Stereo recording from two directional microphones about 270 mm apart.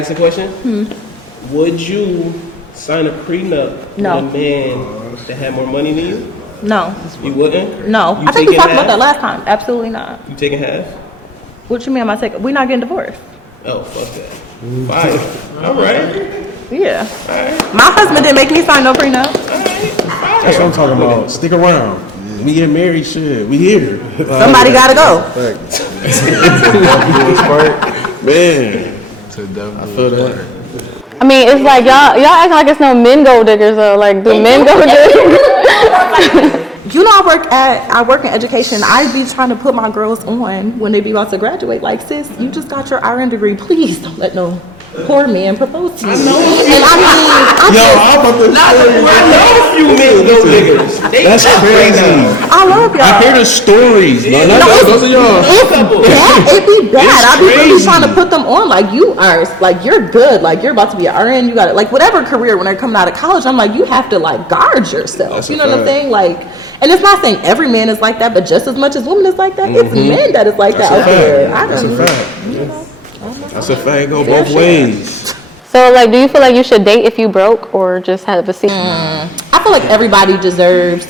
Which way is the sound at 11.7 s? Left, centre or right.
Centre.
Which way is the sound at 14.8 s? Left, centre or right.
Left.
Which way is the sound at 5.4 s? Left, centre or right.
Left.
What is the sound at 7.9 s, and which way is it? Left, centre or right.
A woman's voice, centre.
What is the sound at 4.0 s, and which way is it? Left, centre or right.
A woman's voice, centre.